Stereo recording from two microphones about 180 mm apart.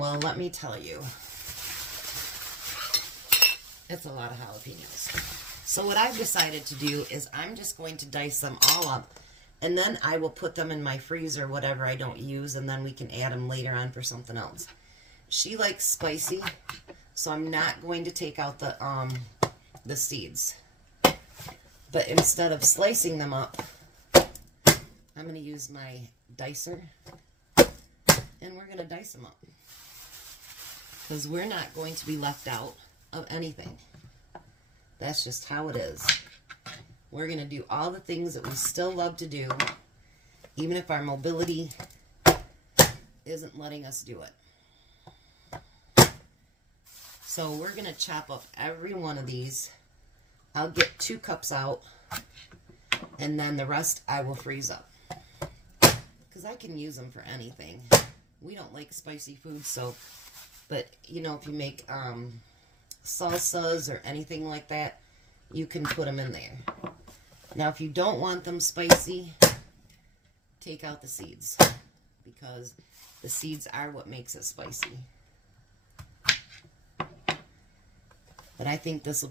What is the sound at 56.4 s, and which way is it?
Speech, 40° right (ahead or behind).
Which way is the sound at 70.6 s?
40° right (ahead or behind).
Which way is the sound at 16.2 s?
Centre (ahead or behind).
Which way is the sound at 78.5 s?
40° right (ahead or behind).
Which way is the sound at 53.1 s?
35° right (ahead or behind).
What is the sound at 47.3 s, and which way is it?
Speech, 45° right (ahead or behind).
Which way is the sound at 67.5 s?
35° right (ahead or behind).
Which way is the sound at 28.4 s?
40° right (ahead or behind).